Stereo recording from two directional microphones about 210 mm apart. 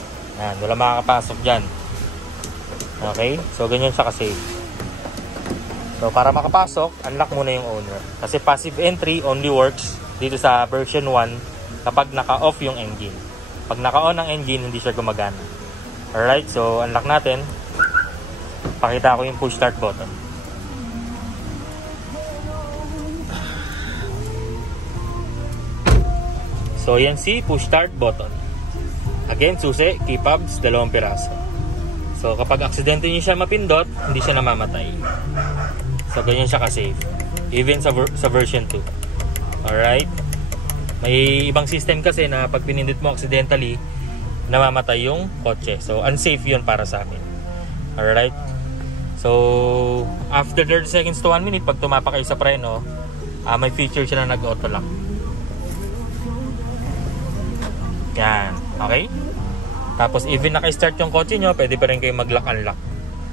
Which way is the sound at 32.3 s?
35° right (ahead or behind).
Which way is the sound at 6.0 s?
15° right (ahead or behind).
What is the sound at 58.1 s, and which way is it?
Speech, 20° right (ahead or behind).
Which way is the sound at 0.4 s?
10° right (ahead or behind).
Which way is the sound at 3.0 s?
10° right (ahead or behind).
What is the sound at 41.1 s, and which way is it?
Speech, 35° right (ahead or behind).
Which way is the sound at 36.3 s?
30° right (ahead or behind).